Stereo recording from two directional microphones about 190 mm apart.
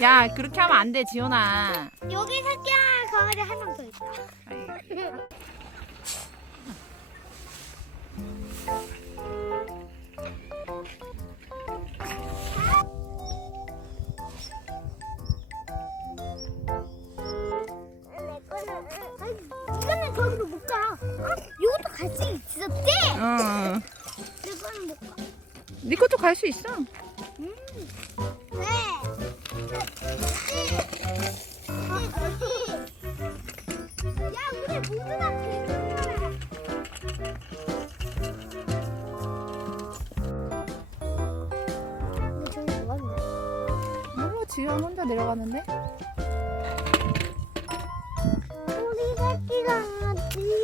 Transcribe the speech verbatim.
야 그렇게 하면 안 돼 지연아. 여기 새끼 강아지 한 명 더 있다. 이거는 저기로 못 가. 어? 이것도 갈 수 있었지? 어. 이거는 못 가. 네 것도 갈 수 있어. 음. 네. 야, 우리 모두 다 비밀이야. 근데 저기 뭐 하는데? 몰라, 지현 혼자 내려가는데? 우리 새끼 강아지.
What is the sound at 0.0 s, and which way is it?
Speech, 10° right (ahead or behind).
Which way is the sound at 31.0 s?
30° left (ahead or behind).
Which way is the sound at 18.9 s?
10° right (ahead or behind).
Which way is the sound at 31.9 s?
Centre (ahead or behind).